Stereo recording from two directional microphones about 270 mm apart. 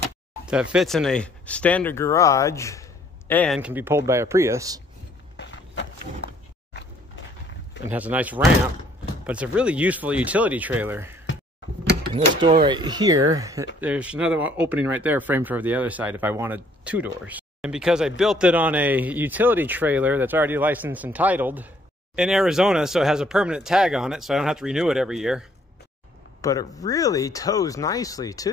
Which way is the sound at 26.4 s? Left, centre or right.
Centre.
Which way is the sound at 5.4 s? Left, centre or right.
Left.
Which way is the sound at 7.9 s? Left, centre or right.
Centre.